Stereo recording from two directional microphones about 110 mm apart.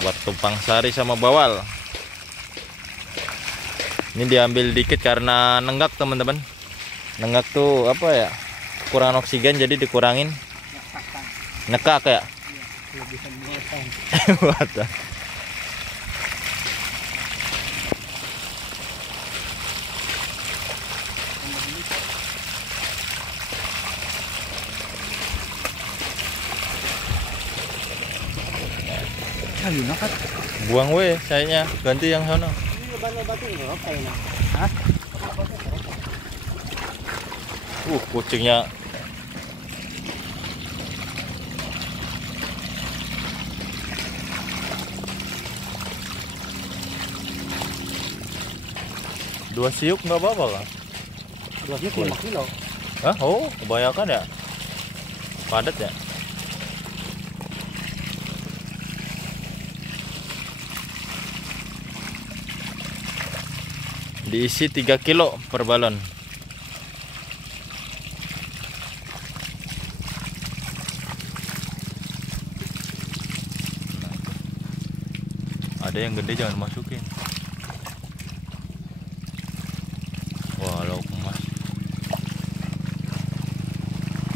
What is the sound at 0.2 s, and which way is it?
Speech, 5° left (ahead or behind).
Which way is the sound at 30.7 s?
5° left (ahead or behind).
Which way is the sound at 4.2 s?
5° right (ahead or behind).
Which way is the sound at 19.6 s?
50° right (ahead or behind).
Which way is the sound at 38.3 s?
Centre (ahead or behind).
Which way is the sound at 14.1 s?
15° right (ahead or behind).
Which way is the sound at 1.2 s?
10° right (ahead or behind).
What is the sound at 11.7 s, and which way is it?
Speech, 10° right (ahead or behind).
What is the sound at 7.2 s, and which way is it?
Speech, 25° right (ahead or behind).